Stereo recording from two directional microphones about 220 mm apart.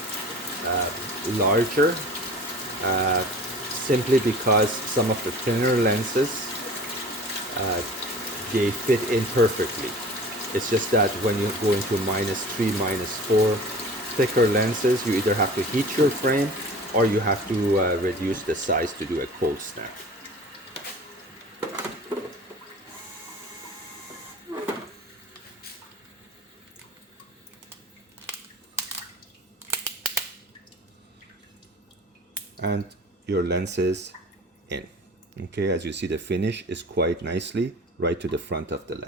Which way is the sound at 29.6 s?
10° right (ahead or behind).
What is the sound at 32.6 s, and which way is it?
Speech, 50° right (ahead or behind).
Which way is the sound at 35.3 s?
50° right (ahead or behind).